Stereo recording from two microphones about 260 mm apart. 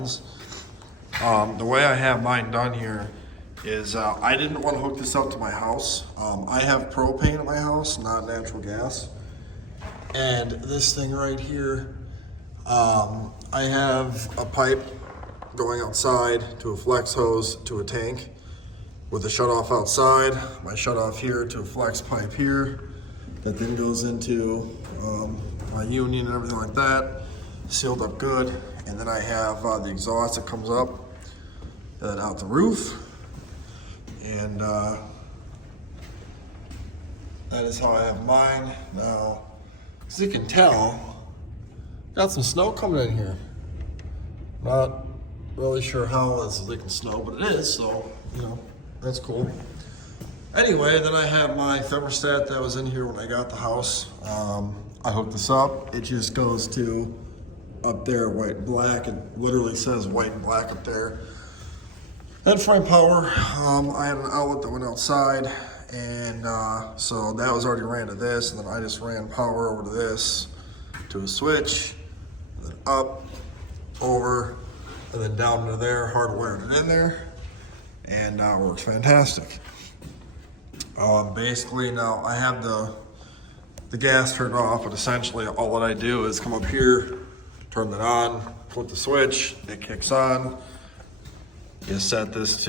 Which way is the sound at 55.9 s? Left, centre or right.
Right.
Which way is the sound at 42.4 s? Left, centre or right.
Centre.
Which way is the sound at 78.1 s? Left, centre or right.
Right.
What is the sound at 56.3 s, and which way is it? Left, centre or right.
Speech, right.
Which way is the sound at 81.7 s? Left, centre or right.
Centre.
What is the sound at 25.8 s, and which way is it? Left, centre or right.
Speech, right.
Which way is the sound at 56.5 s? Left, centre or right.
Centre.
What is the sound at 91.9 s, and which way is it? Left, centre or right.
Speech, centre.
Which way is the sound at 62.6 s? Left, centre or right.
Right.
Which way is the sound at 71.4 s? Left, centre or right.
Centre.